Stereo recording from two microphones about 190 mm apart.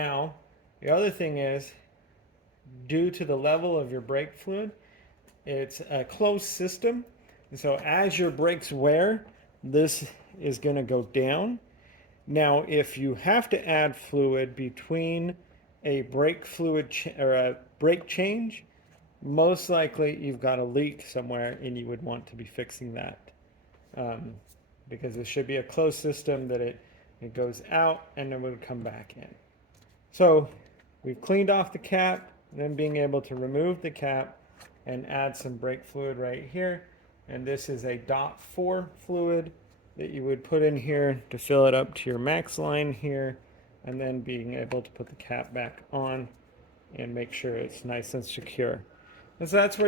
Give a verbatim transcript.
Now, the other thing is, due to the level of your brake fluid, it's a closed system. And so as your brakes wear, this is going to go down. Now, if you have to add fluid between a brake fluid ch or a brake change, most likely you've got a leak somewhere and you would want to be fixing that. Um, because it should be a closed system that it, it goes out and then would come back in. So we've cleaned off the cap, then being able to remove the cap and add some brake fluid right here. And this is a dot four fluid that you would put in here to fill it up to your max line here, and then being able to put the cap back on and make sure it's nice and secure. And so that's where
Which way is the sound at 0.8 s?
50° left (ahead or behind).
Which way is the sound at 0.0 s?
50° left (ahead or behind).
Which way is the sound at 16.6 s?
50° left (ahead or behind).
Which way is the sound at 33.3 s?
45° left (ahead or behind).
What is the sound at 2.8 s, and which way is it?
Speech, 50° left (ahead or behind).